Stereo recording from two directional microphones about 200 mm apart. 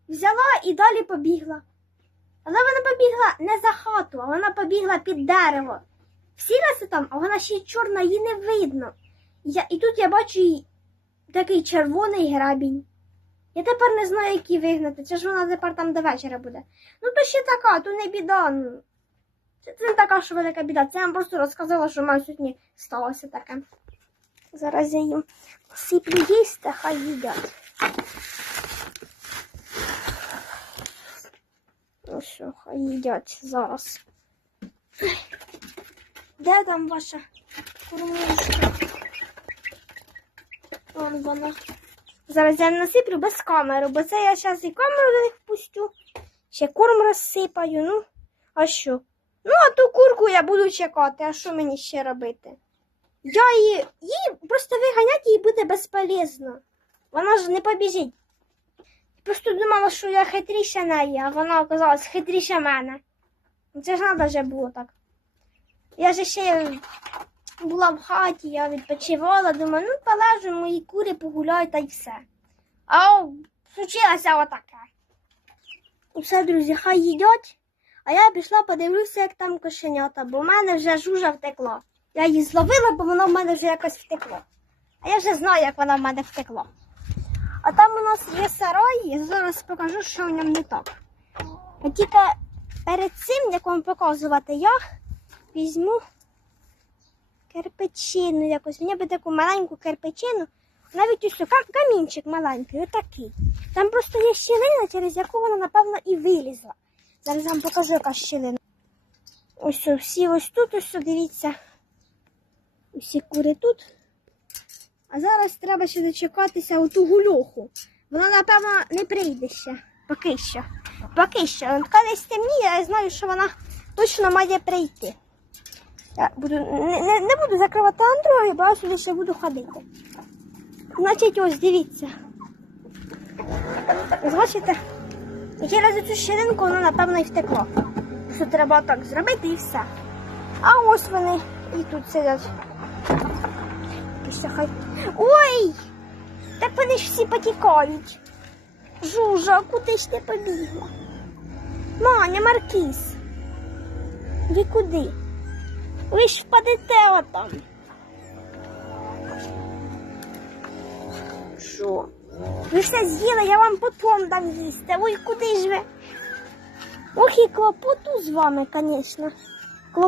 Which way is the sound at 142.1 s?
5° left (ahead or behind).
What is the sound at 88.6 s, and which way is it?
Speech, 10° right (ahead or behind).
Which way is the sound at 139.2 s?
10° right (ahead or behind).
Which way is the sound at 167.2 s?
30° right (ahead or behind).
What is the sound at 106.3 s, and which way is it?
A woman's voice, 10° right (ahead or behind).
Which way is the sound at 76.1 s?
15° left (ahead or behind).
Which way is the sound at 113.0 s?
15° left (ahead or behind).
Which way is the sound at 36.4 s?
25° left (ahead or behind).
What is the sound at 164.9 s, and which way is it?
Speech, centre (ahead or behind).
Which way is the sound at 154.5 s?
15° right (ahead or behind).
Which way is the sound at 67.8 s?
5° left (ahead or behind).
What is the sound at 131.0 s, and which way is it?
A woman's voice, 5° right (ahead or behind).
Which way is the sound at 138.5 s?
Centre (ahead or behind).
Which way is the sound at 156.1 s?
35° right (ahead or behind).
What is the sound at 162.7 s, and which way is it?
A woman's voice, centre (ahead or behind).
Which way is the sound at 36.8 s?
40° left (ahead or behind).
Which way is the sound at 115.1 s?
20° left (ahead or behind).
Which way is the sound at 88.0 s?
5° left (ahead or behind).